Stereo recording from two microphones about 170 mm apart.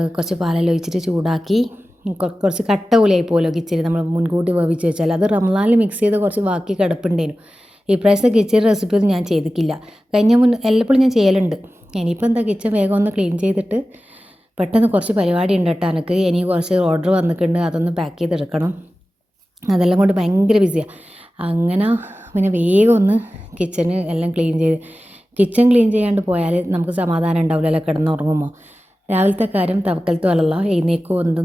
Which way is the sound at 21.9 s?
10° right (ahead or behind).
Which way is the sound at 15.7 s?
5° right (ahead or behind).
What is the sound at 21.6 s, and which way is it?
Speech, 35° right (ahead or behind).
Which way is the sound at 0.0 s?
5° right (ahead or behind).